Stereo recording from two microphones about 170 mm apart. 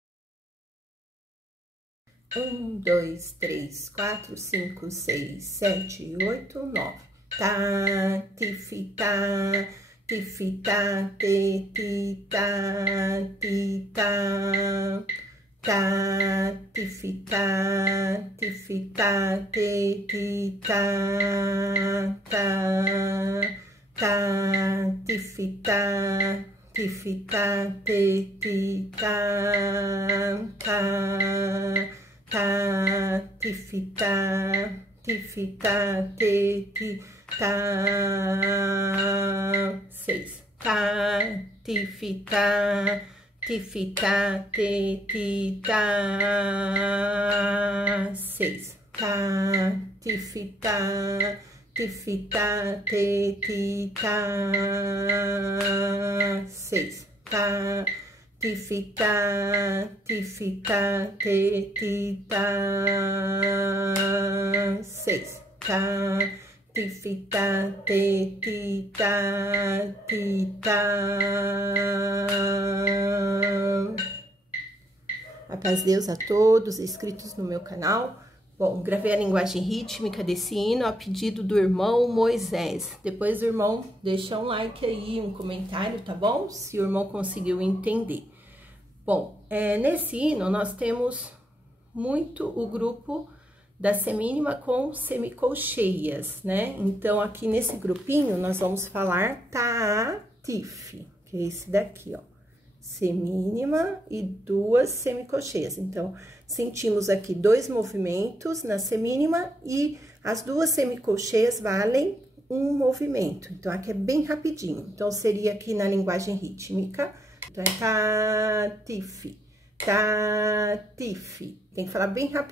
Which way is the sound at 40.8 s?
5° right (ahead or behind).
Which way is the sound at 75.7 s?
20° right (ahead or behind).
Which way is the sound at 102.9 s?
15° right (ahead or behind).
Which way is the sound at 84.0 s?
30° right (ahead or behind).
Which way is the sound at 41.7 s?
Centre (ahead or behind).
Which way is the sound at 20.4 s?
15° right (ahead or behind).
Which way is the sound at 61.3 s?
15° right (ahead or behind).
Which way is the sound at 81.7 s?
Centre (ahead or behind).